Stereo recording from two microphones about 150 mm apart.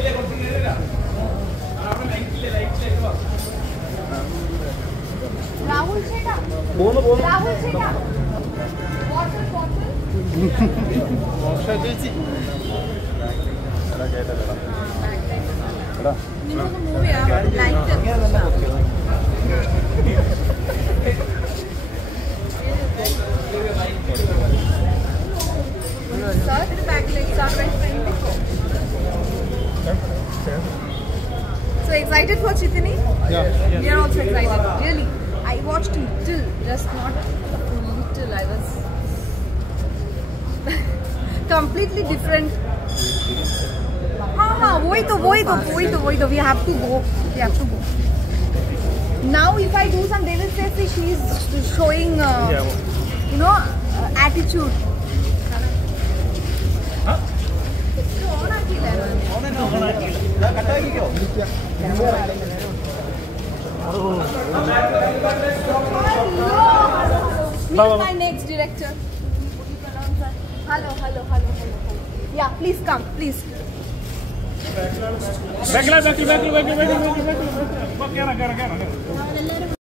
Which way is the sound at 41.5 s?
25° right (ahead or behind).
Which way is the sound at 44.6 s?
20° right (ahead or behind).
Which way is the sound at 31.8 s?
15° right (ahead or behind).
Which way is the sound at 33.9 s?
15° right (ahead or behind).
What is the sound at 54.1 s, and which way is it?
Speech, 20° right (ahead or behind).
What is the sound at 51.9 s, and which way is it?
A woman's voice, 20° right (ahead or behind).